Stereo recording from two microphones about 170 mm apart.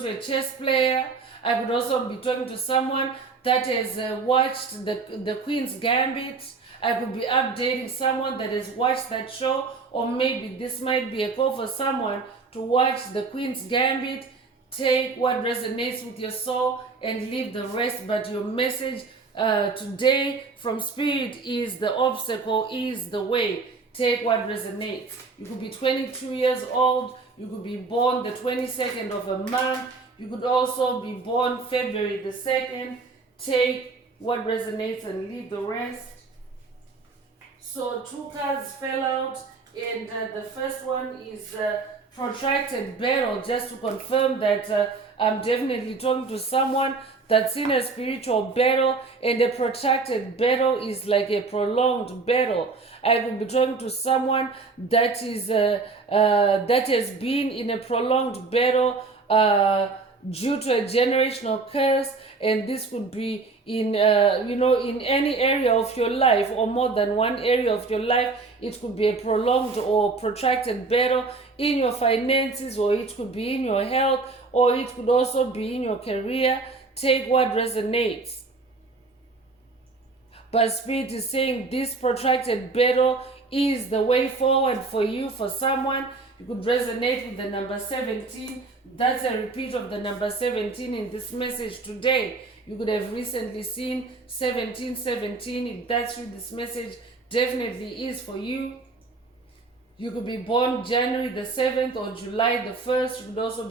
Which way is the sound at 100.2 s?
30° left (ahead or behind).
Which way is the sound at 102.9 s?
30° left (ahead or behind).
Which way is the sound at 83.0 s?
35° left (ahead or behind).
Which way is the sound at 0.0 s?
30° left (ahead or behind).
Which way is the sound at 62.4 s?
35° left (ahead or behind).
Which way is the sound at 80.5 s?
35° left (ahead or behind).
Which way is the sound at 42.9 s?
30° left (ahead or behind).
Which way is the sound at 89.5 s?
30° left (ahead or behind).